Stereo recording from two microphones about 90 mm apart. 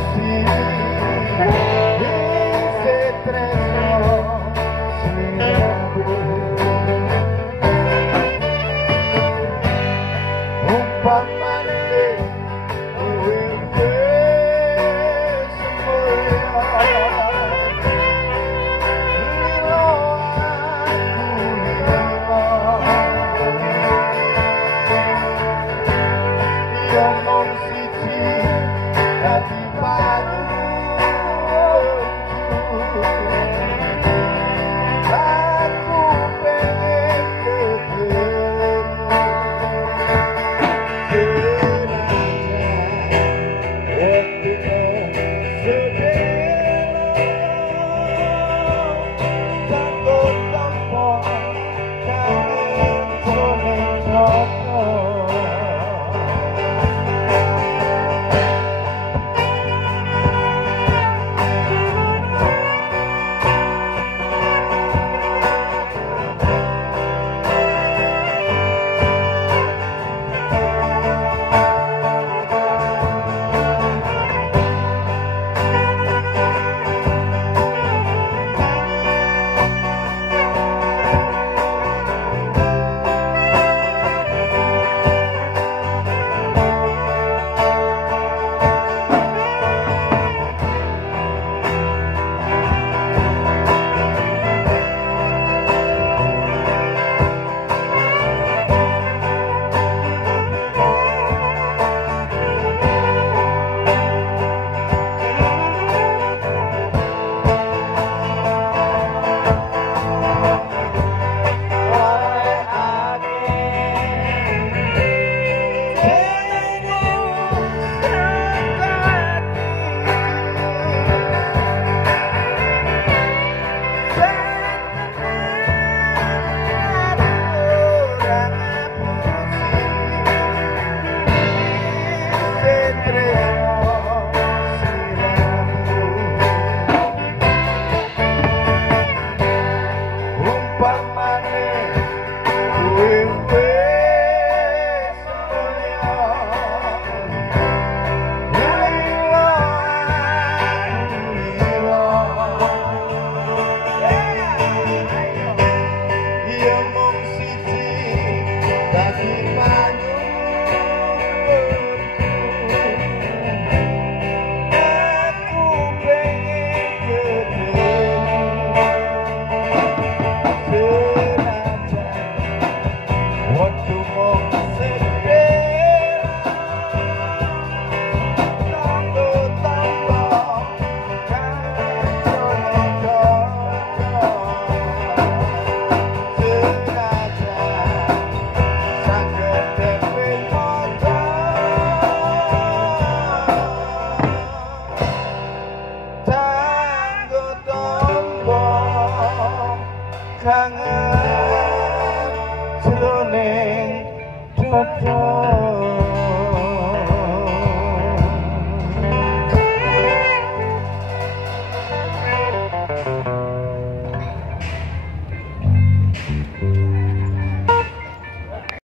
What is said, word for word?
kangen jroning dada.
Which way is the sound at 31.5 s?
45° left (ahead or behind).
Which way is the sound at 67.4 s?
50° right (ahead or behind).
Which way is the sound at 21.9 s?
50° left (ahead or behind).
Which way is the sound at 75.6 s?
50° right (ahead or behind).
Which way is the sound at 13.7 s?
50° left (ahead or behind).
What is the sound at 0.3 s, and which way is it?
Music, 50° left (ahead or behind).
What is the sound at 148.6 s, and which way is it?
Music, 40° left (ahead or behind).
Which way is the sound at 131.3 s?
35° left (ahead or behind).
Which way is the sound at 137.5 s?
30° left (ahead or behind).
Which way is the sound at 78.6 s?
50° right (ahead or behind).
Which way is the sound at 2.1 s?
50° left (ahead or behind).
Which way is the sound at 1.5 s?
20° left (ahead or behind).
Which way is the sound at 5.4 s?
55° left (ahead or behind).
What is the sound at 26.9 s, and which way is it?
Music, 45° left (ahead or behind).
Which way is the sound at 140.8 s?
35° left (ahead or behind).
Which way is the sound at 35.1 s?
50° left (ahead or behind).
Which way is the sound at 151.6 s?
45° right (ahead or behind).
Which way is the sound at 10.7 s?
50° left (ahead or behind).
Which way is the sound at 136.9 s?
20° left (ahead or behind).